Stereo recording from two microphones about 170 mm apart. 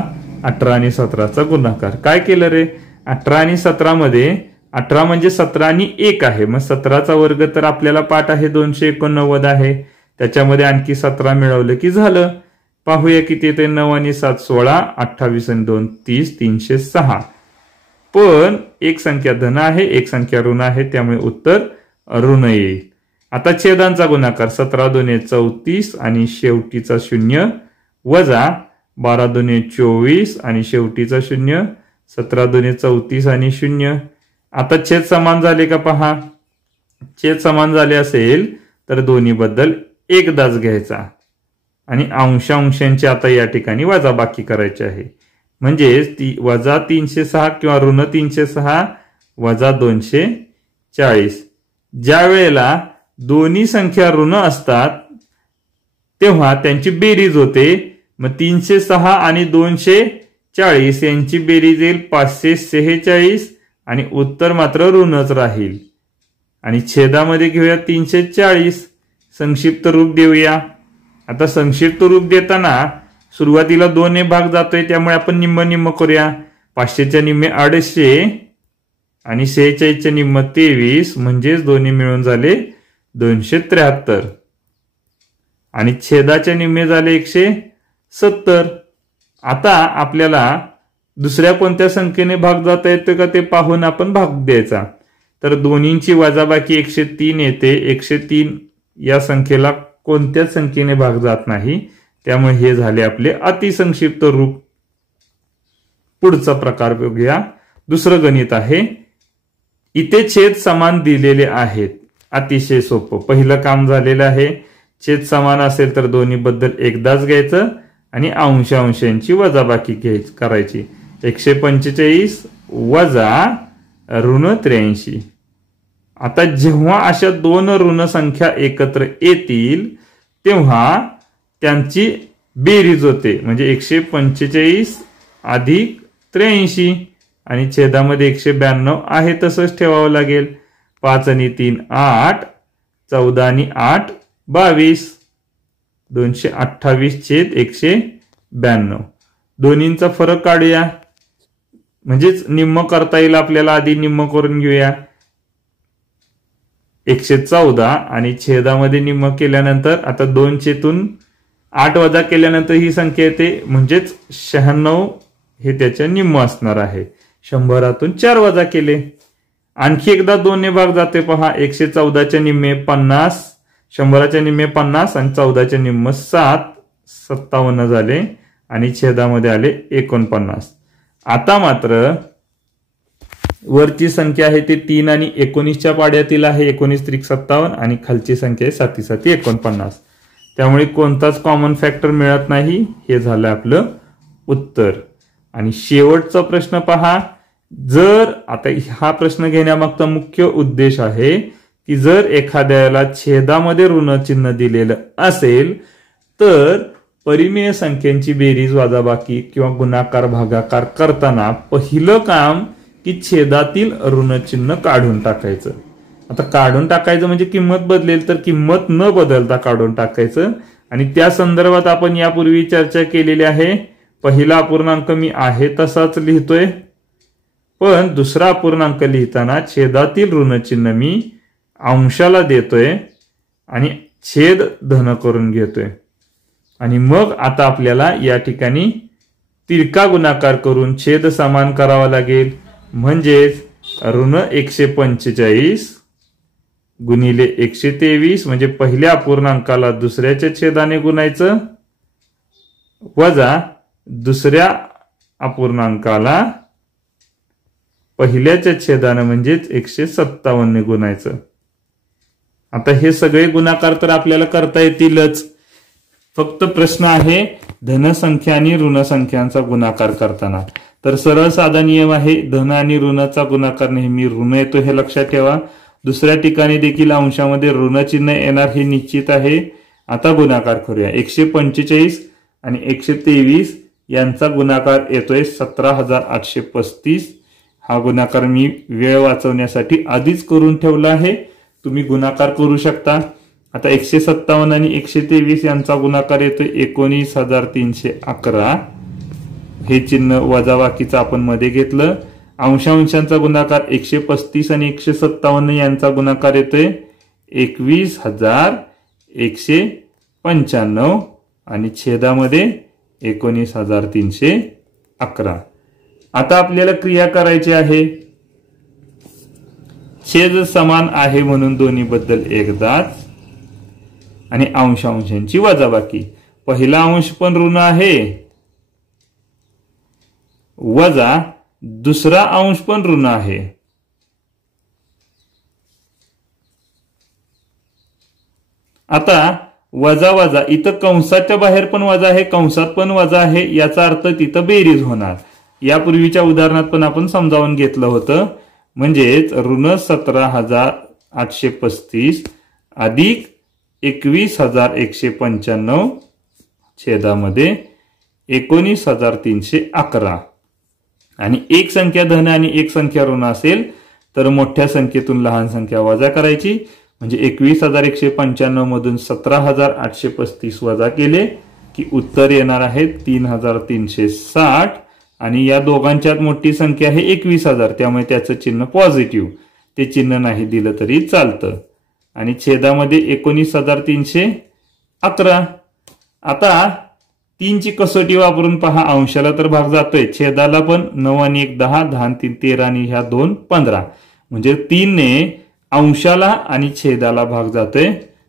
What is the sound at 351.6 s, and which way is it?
Speech, 45° left (ahead or behind).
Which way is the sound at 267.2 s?
35° left (ahead or behind).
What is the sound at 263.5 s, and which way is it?
Speech, 20° right (ahead or behind).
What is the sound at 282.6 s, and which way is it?
Speech, 25° left (ahead or behind).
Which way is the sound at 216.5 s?
10° right (ahead or behind).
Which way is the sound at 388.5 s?
40° left (ahead or behind).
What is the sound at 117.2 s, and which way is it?
Speech, 5° left (ahead or behind).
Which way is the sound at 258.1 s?
5° right (ahead or behind).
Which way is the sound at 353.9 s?
45° left (ahead or behind).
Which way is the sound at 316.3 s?
25° left (ahead or behind).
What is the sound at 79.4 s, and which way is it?
Speech, 5° right (ahead or behind).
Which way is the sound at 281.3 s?
40° left (ahead or behind).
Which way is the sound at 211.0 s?
5° right (ahead or behind).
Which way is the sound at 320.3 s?
45° left (ahead or behind).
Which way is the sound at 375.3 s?
45° left (ahead or behind).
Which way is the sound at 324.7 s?
40° left (ahead or behind).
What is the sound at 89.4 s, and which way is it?
A man's voice, 10° right (ahead or behind).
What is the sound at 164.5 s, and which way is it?
A man's voice, centre (ahead or behind).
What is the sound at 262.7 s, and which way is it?
Speech, 5° right (ahead or behind).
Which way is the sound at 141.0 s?
Centre (ahead or behind).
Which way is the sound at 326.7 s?
40° left (ahead or behind).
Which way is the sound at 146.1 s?
Centre (ahead or behind).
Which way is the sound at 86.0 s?
5° right (ahead or behind).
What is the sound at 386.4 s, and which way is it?
Speech, 25° left (ahead or behind).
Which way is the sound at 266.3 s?
10° left (ahead or behind).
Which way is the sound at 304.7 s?
35° left (ahead or behind).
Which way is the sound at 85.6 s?
5° right (ahead or behind).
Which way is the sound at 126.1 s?
5° left (ahead or behind).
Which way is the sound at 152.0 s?
10° right (ahead or behind).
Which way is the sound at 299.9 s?
40° left (ahead or behind).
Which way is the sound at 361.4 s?
40° left (ahead or behind).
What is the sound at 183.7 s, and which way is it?
A man's voice, 15° left (ahead or behind).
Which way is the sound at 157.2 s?
Centre (ahead or behind).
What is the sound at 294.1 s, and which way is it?
Speech, 40° left (ahead or behind).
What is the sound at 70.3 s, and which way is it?
A man's voice, 5° right (ahead or behind).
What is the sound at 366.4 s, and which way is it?
Speech, 45° left (ahead or behind).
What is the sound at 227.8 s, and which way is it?
A man's voice, centre (ahead or behind).